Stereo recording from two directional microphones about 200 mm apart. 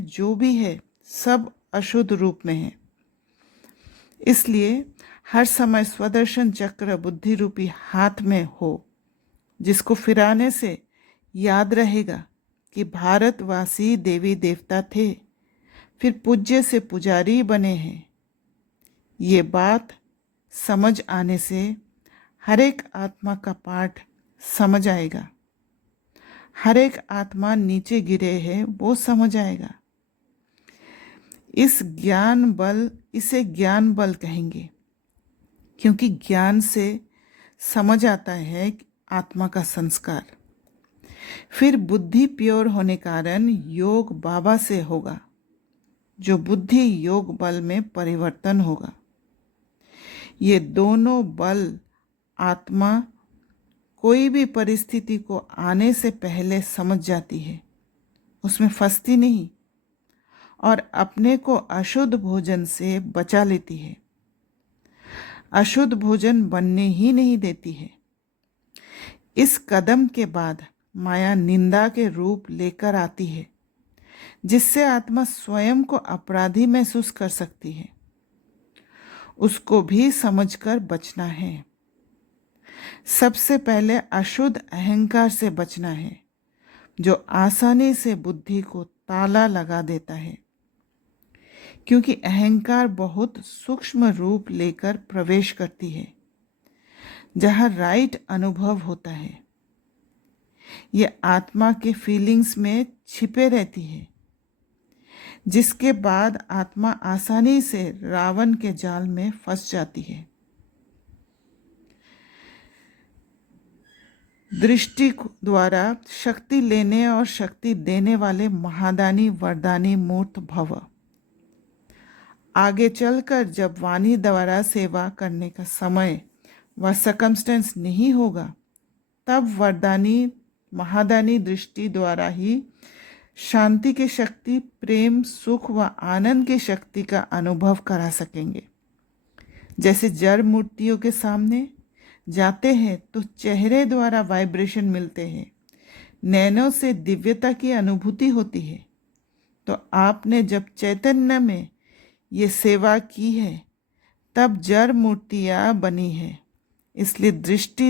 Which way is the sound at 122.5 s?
55° left (ahead or behind).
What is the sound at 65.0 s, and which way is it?
Speech, 55° left (ahead or behind).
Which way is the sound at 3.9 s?
55° left (ahead or behind).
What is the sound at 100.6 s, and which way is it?
Speech, 55° left (ahead or behind).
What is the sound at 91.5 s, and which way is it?
Speech, 55° left (ahead or behind).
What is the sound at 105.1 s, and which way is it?
Speech, 55° left (ahead or behind).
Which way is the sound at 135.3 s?
50° left (ahead or behind).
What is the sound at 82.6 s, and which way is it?
A woman's voice, 55° left (ahead or behind).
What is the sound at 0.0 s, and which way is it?
A woman's voice, 50° left (ahead or behind).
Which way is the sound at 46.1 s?
50° left (ahead or behind).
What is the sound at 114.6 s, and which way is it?
Speech, 55° left (ahead or behind).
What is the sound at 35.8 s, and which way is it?
Speech, 55° left (ahead or behind).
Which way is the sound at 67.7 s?
55° left (ahead or behind).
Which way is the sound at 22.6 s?
55° left (ahead or behind).